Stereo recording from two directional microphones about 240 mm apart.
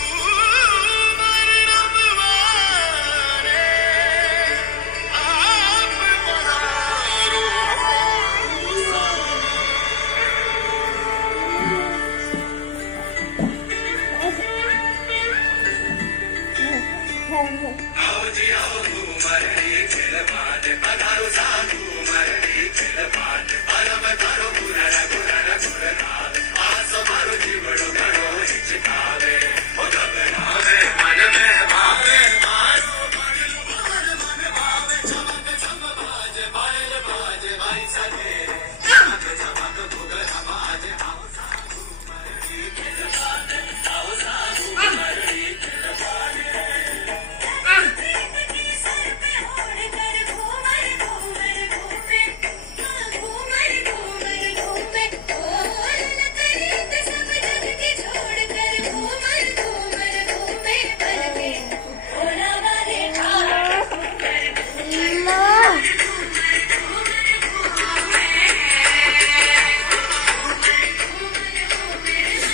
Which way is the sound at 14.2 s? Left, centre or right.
Left.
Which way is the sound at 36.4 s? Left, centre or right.
Left.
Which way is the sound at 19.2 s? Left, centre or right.
Left.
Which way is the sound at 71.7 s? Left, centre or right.
Left.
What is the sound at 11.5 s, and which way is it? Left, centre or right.
Music, left.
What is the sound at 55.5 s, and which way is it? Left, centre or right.
Music, left.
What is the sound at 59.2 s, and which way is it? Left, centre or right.
Music, left.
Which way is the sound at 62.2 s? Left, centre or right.
Left.